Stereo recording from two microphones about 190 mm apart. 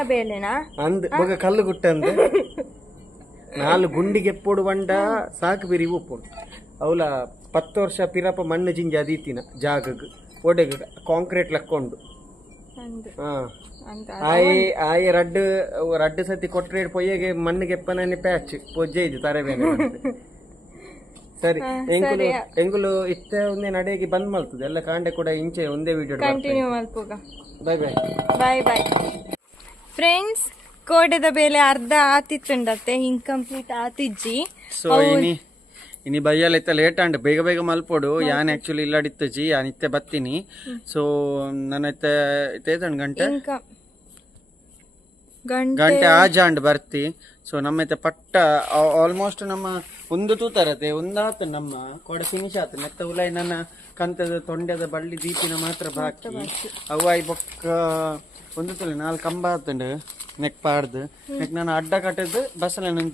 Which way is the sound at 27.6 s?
30° right (ahead or behind).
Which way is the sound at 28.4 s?
Centre (ahead or behind).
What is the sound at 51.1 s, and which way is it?
Speech, 5° left (ahead or behind).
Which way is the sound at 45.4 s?
5° left (ahead or behind).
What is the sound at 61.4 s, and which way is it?
Speech, 5° right (ahead or behind).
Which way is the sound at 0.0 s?
5° left (ahead or behind).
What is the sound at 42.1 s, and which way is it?
Speech, 5° right (ahead or behind).